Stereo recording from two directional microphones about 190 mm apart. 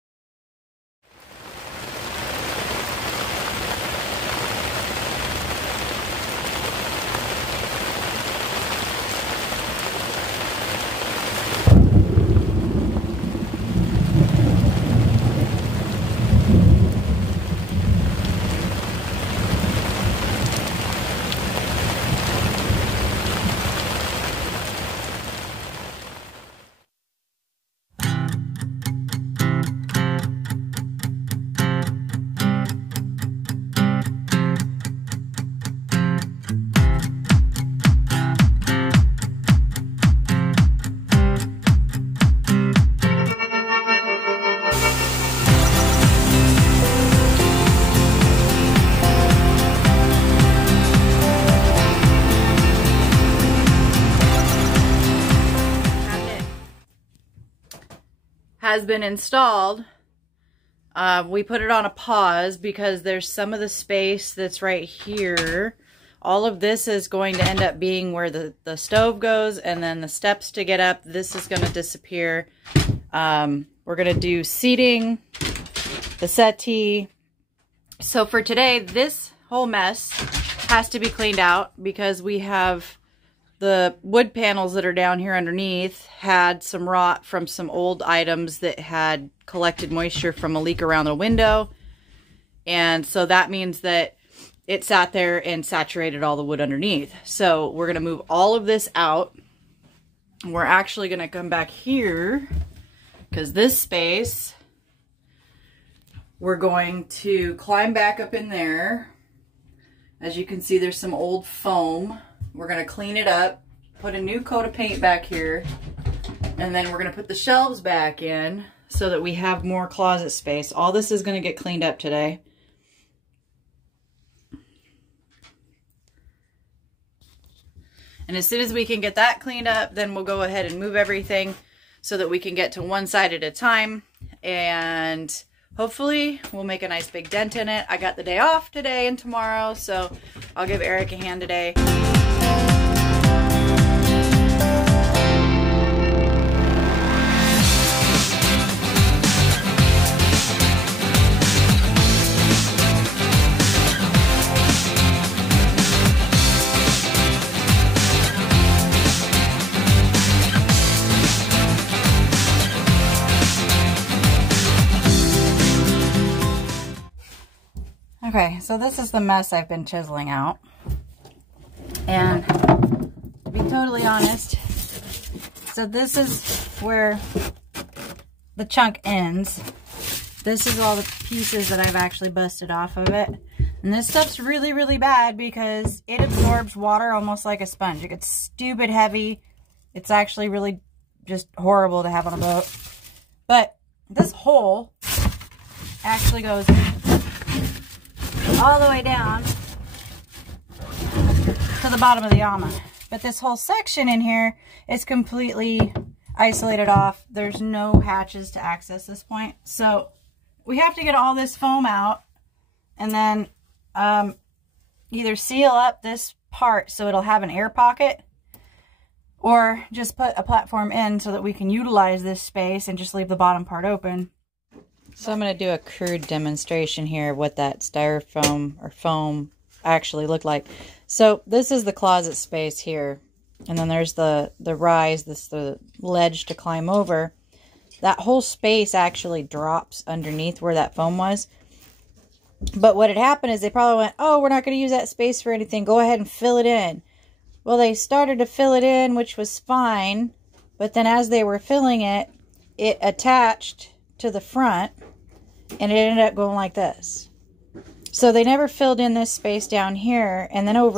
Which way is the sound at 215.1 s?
10° right (ahead or behind).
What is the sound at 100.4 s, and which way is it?
Speech, centre (ahead or behind).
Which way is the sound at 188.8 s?
10° right (ahead or behind).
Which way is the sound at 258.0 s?
Centre (ahead or behind).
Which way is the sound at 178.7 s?
Centre (ahead or behind).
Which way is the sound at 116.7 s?
10° right (ahead or behind).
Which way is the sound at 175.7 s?
15° right (ahead or behind).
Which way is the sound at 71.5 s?
Centre (ahead or behind).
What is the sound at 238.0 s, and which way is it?
Speech, centre (ahead or behind).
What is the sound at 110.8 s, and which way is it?
Speech, 10° right (ahead or behind).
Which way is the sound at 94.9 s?
Centre (ahead or behind).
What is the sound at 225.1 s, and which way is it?
Speech, centre (ahead or behind).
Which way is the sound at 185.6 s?
10° right (ahead or behind).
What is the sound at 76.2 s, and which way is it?
A woman's voice, 5° right (ahead or behind).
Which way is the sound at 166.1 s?
Centre (ahead or behind).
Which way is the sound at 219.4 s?
10° right (ahead or behind).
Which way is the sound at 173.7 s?
20° right (ahead or behind).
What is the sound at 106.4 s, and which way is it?
Speech, 15° right (ahead or behind).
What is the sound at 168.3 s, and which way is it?
A woman's voice, 20° right (ahead or behind).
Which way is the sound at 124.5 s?
Centre (ahead or behind).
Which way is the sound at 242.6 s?
Centre (ahead or behind).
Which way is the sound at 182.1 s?
10° right (ahead or behind).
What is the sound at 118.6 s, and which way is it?
Speech, 10° right (ahead or behind).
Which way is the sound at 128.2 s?
5° left (ahead or behind).